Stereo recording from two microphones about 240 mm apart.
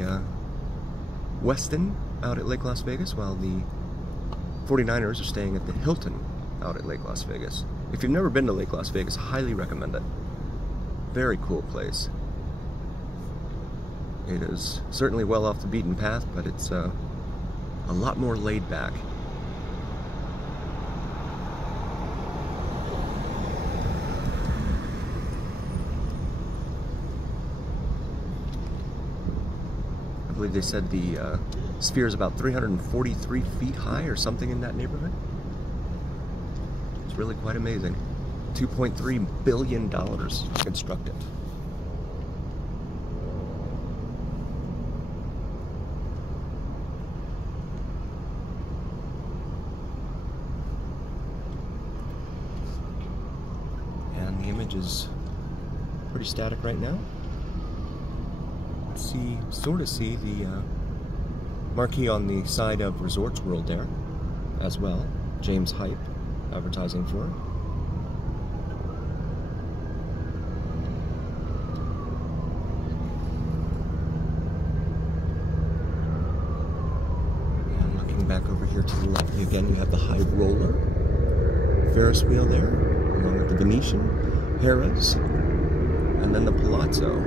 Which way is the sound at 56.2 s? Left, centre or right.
Centre.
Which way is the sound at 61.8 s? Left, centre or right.
Centre.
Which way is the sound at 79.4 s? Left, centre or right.
Right.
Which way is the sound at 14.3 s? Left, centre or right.
Centre.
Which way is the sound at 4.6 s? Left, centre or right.
Centre.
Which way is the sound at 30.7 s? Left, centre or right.
Centre.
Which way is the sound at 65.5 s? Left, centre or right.
Centre.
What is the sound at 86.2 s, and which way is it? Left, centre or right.
Speech, right.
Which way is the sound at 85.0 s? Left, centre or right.
Right.